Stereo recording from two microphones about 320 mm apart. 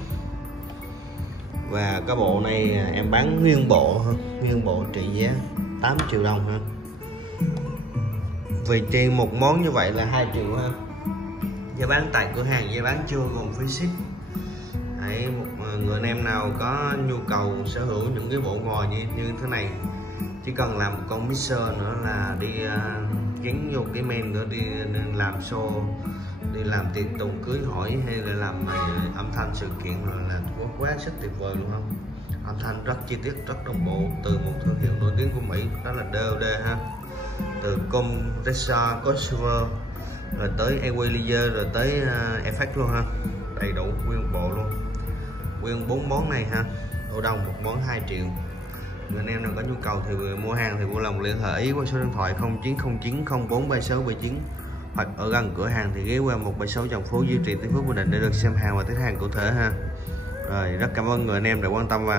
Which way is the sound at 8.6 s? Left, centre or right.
Centre.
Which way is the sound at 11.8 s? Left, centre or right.
Centre.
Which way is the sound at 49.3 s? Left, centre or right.
Centre.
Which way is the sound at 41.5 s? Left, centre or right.
Centre.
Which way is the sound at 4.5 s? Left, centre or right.
Centre.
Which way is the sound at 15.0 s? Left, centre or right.
Centre.